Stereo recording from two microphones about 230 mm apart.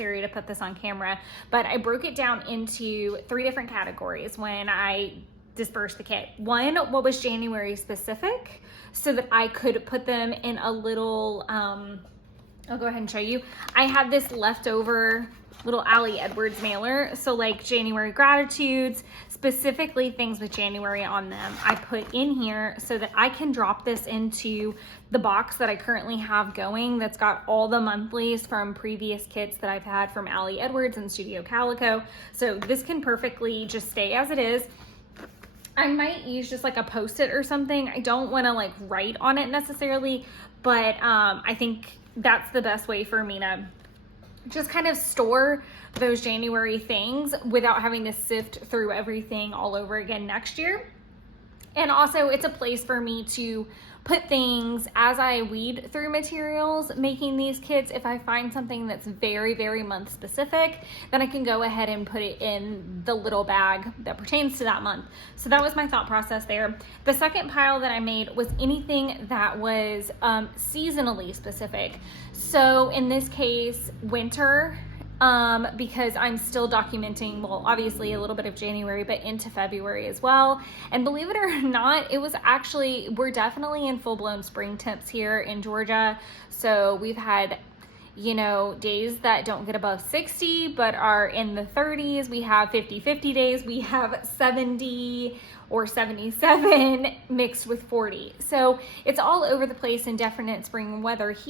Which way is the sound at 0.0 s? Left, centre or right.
Centre.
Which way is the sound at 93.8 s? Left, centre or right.
Centre.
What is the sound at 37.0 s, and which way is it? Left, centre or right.
A woman's voice, centre.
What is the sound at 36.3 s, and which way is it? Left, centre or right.
A woman's voice, right.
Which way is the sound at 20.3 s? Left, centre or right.
Centre.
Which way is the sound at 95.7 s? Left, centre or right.
Centre.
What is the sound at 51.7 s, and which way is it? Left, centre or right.
A woman's voice, right.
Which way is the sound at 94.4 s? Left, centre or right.
Right.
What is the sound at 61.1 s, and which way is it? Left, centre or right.
A woman's voice, centre.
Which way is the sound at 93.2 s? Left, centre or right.
Centre.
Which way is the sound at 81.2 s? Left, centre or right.
Centre.